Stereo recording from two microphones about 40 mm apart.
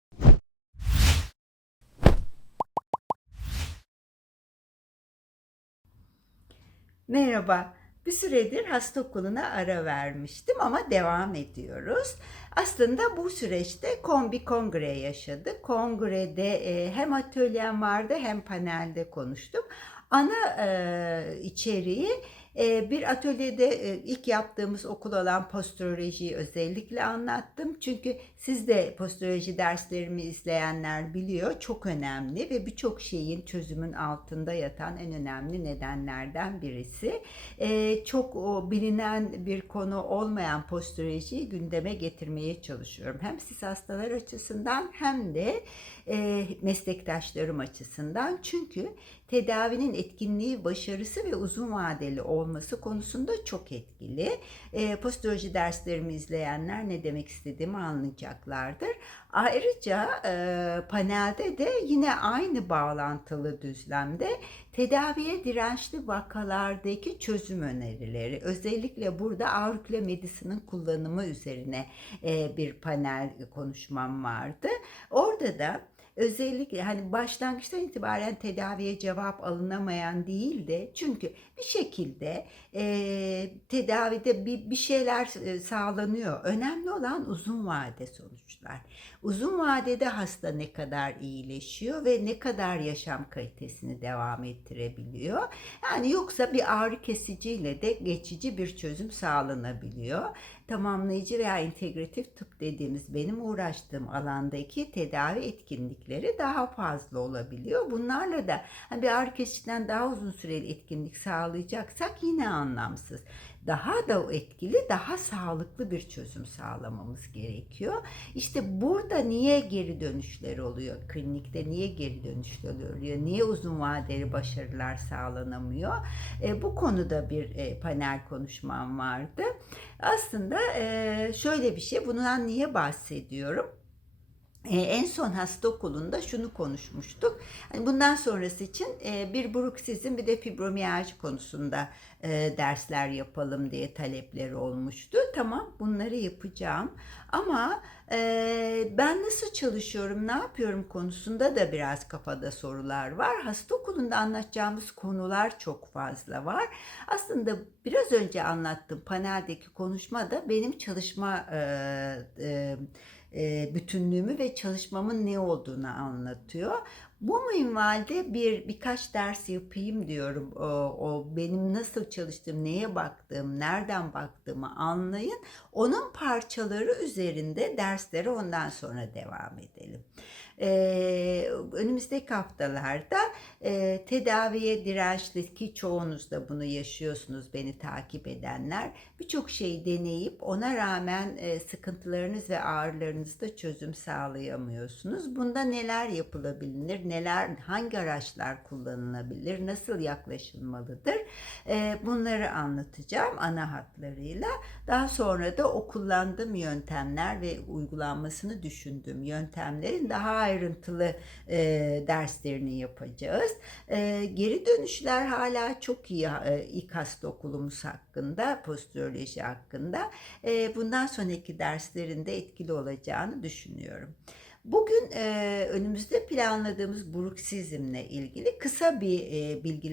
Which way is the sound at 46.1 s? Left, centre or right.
Left.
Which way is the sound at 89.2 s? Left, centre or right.
Left.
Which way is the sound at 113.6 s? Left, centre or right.
Left.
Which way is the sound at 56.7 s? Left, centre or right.
Left.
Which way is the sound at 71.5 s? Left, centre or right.
Left.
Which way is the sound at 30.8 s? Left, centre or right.
Centre.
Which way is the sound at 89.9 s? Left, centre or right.
Centre.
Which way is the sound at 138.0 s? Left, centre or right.
Left.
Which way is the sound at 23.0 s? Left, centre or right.
Left.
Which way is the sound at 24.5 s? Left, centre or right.
Left.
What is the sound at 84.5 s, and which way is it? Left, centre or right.
Speech, left.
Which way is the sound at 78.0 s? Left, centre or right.
Left.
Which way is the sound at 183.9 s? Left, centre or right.
Left.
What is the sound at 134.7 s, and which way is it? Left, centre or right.
Speech, left.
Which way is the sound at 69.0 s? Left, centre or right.
Left.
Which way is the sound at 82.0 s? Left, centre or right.
Centre.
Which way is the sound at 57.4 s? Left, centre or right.
Centre.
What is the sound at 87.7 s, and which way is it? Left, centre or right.
Speech, centre.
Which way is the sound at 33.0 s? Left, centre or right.
Left.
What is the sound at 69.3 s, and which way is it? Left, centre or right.
Speech, left.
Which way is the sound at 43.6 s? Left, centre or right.
Left.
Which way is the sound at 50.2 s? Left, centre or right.
Centre.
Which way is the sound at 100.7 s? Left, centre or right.
Left.